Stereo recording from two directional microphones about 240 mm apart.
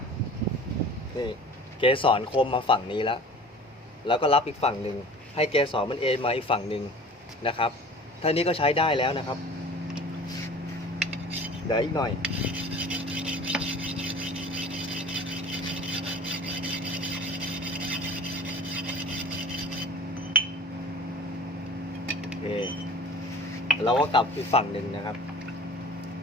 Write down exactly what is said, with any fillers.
นี่เกสรคมมาฝั่งนี้แล้วแล้วก็รับอีกฝั่งหนึ่งให้เกสรมันเอ็นมาอีกฝั่งหนึ่งนะครับท่านี้ก็ใช้ได้แล้วนะครับเดี๋ยวอีกหน่อยโอเคเราก็กลับอีกฝั่งหนึ่งนะครับ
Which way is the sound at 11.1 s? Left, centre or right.
Centre.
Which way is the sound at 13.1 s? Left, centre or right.
Centre.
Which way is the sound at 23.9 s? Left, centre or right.
Left.